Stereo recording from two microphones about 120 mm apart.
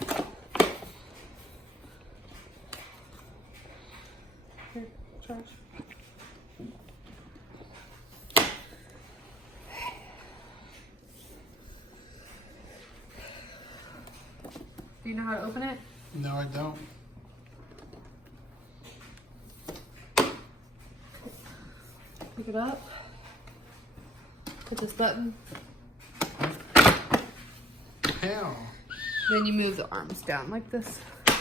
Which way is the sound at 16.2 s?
10° right (ahead or behind).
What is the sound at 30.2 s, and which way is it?
Speech, 20° right (ahead or behind).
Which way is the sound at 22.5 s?
50° right (ahead or behind).